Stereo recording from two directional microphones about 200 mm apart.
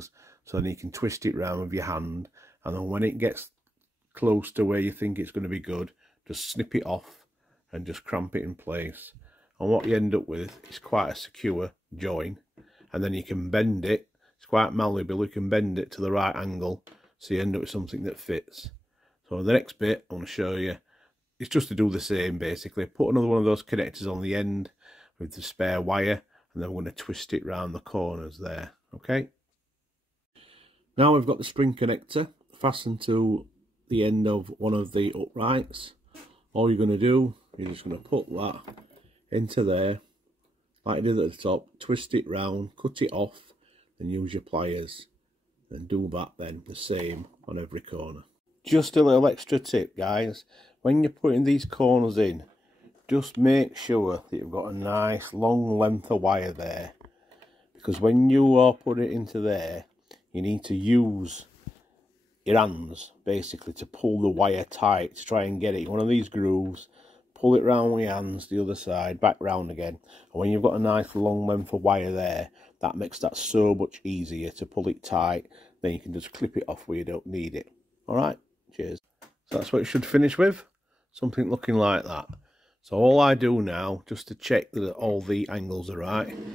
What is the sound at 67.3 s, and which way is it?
Speech, 5° right (ahead or behind).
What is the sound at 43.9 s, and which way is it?
Speech, 25° right (ahead or behind).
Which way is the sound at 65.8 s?
5° right (ahead or behind).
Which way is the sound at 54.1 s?
20° right (ahead or behind).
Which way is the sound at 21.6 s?
Centre (ahead or behind).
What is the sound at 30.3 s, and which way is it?
Speech, 30° right (ahead or behind).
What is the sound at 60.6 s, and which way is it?
Speech, 25° right (ahead or behind).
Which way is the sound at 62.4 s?
Centre (ahead or behind).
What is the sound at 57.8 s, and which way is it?
Speech, centre (ahead or behind).